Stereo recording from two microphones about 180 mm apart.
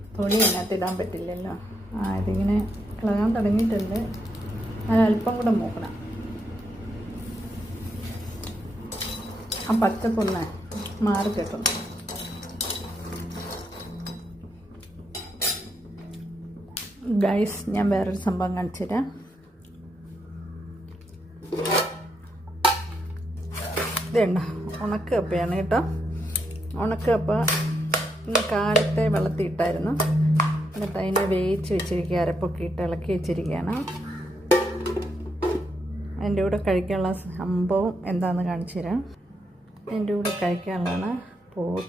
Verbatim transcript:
തുണി അതിനകത്ത് ഇടാൻ പറ്റില്ലല്ലോ. ആ ഇതിങ്ങനെ ഇളകാൻ തുടങ്ങിയിട്ടുണ്ട്. അത് അല്പം കൂടെ മൂക്കണം. ആ പച്ചപ്പൊന്ന് മാറി കിട്ടും. ഗൈസ്, ഞാൻ വേറൊരു സംഭവം കാണിച്ചു തരാം. ഇതേണ്ട ഉണക്കപ്പയാണ് കേട്ടോ. ഉണക്കപ്പ ഇന്ന് കാലത്തെ വെള്ളത്തിയിട്ടായിരുന്നു. എന്നിട്ട് അതിനെ വേവിച്ച് വെച്ചിരിക്കുക. അരപ്പൊക്കെ ഇട്ട് ഇളക്കി വെച്ചിരിക്കുകയാണ്. അതിൻ്റെ കൂടെ കഴിക്കാനുള്ള സംഭവം എന്താണെന്ന് കാണിച്ചു തരാം. അതിൻ്റെ കൂടെ കഴിക്കാനുള്ളതാണ് പോത്ത്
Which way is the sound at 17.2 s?
5° left (ahead or behind).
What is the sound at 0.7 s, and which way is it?
A woman's voice, 20° left (ahead or behind).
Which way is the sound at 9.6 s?
15° left (ahead or behind).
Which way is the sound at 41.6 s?
20° right (ahead or behind).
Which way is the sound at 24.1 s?
Centre (ahead or behind).